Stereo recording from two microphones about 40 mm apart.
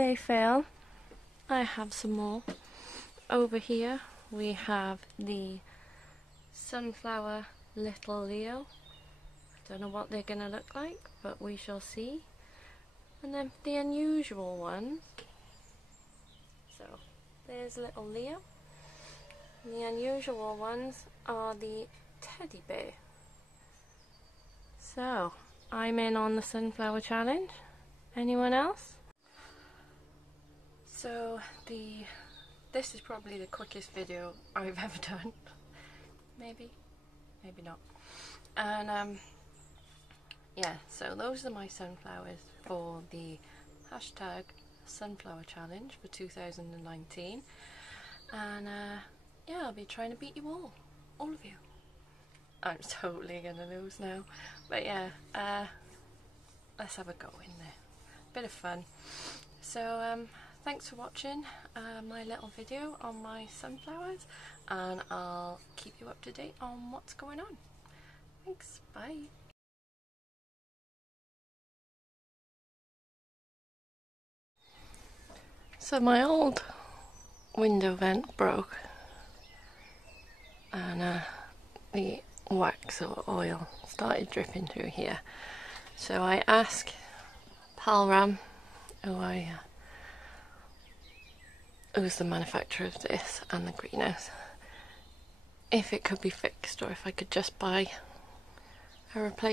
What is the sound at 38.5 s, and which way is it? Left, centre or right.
Speech, centre.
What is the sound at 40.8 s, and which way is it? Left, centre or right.
A woman's voice, centre.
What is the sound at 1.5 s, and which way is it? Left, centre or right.
A woman's voice, centre.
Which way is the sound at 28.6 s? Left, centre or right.
Centre.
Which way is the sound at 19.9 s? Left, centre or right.
Left.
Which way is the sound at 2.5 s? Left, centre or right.
Centre.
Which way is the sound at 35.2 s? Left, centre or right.
Centre.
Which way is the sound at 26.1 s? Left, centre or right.
Centre.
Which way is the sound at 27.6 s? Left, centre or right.
Left.